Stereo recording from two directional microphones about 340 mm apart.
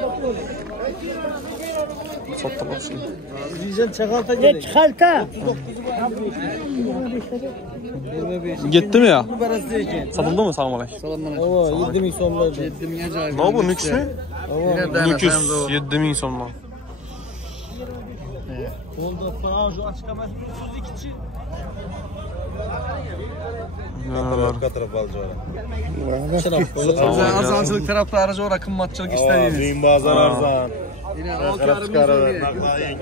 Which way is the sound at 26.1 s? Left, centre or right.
Right.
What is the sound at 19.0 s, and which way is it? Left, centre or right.
Speech, left.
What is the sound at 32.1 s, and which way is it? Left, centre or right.
A man's voice, left.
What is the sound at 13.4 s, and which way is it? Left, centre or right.
A man's voice, centre.